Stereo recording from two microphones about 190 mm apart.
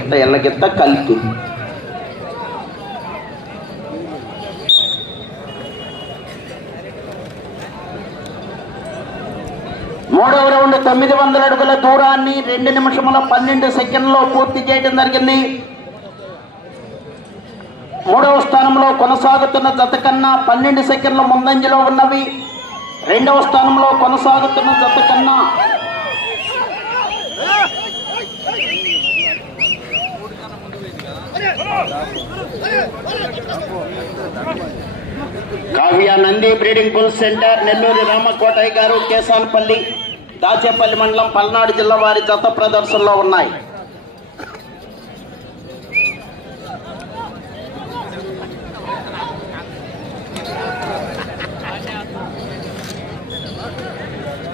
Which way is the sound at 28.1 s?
60° left (ahead or behind).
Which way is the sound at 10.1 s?
20° left (ahead or behind).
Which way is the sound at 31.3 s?
60° left (ahead or behind).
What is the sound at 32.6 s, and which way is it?
Speech, 45° left (ahead or behind).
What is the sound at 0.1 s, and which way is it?
A man's voice, 20° left (ahead or behind).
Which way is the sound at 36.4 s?
45° left (ahead or behind).